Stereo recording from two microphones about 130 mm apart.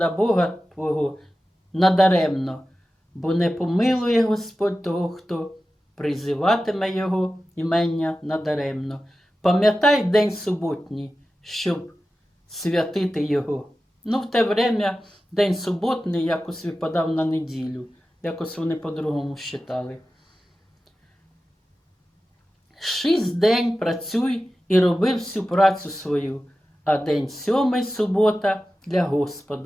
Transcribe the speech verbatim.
за Бога Твого надаремно, бо не помилує Господь того, хто призиватиме Його імення надаремно. Пам'ятай день суботній, щоб святити Його. Ну, в те время день суботний якось випадав на неділю. Якось вони по-другому считали. Шість день працюй і роби всю працю свою, а день сьомий субота для Господа.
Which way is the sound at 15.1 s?
Centre (ahead or behind).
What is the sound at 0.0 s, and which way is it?
Speech, 5° left (ahead or behind).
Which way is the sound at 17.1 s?
15° left (ahead or behind).